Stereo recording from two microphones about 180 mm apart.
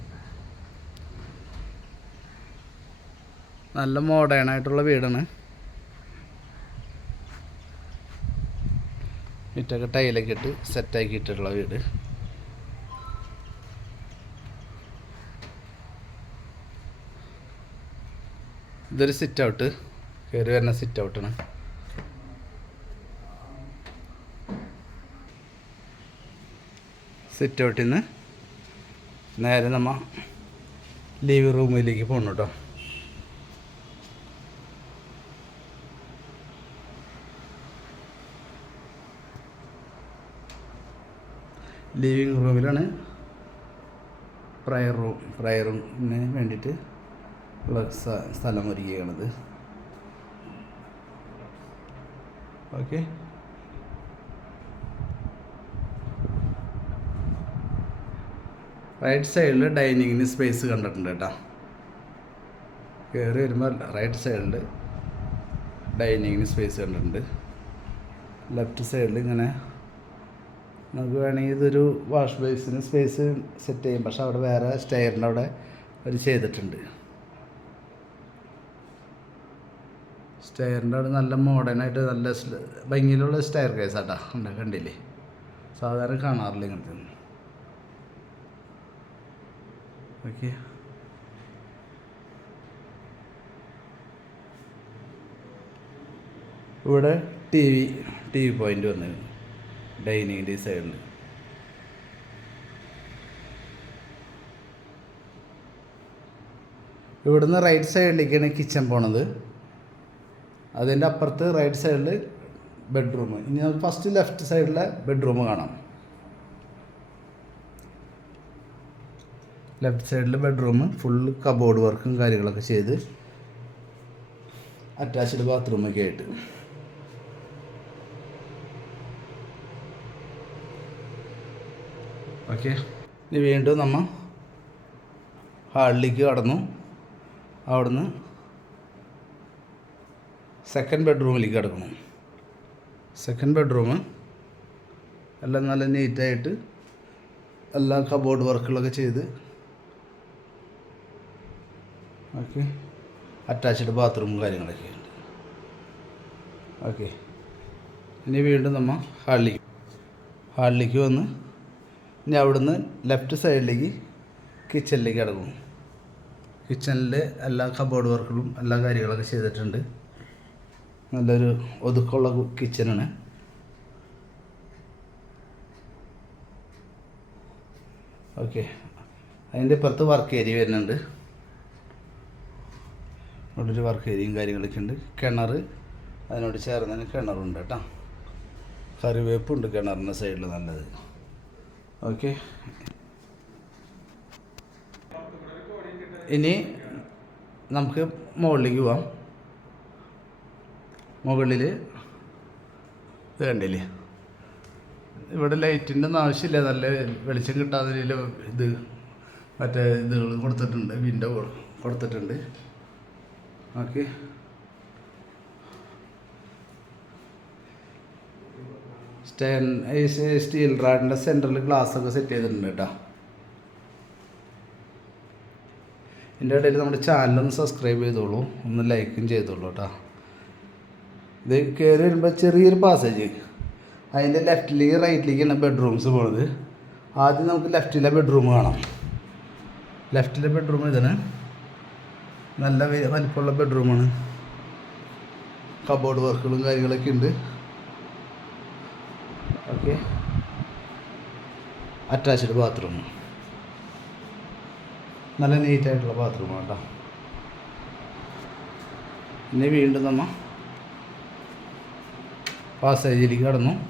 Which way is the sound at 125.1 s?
30° right (ahead or behind).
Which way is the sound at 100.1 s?
10° right (ahead or behind).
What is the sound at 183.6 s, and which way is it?
Speech, 10° left (ahead or behind).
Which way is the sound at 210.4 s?
Centre (ahead or behind).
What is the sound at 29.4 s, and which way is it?
Speech, 10° right (ahead or behind).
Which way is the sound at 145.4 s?
10° left (ahead or behind).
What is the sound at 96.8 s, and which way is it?
Speech, 15° right (ahead or behind).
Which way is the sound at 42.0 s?
5° right (ahead or behind).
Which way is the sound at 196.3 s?
5° left (ahead or behind).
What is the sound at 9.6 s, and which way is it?
Speech, 5° right (ahead or behind).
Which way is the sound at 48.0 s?
15° right (ahead or behind).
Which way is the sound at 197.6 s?
5° left (ahead or behind).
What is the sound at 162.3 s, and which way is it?
Speech, centre (ahead or behind).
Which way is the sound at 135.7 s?
Centre (ahead or behind).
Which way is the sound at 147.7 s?
10° right (ahead or behind).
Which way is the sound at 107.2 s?
25° right (ahead or behind).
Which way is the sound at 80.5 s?
Centre (ahead or behind).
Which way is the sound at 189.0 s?
Centre (ahead or behind).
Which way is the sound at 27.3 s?
10° right (ahead or behind).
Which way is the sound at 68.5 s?
15° right (ahead or behind).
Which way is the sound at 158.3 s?
Centre (ahead or behind).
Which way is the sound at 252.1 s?
5° left (ahead or behind).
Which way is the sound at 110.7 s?
20° right (ahead or behind).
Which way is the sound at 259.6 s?
Centre (ahead or behind).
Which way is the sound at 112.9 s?
30° right (ahead or behind).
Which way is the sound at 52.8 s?
5° right (ahead or behind).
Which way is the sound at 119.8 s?
10° right (ahead or behind).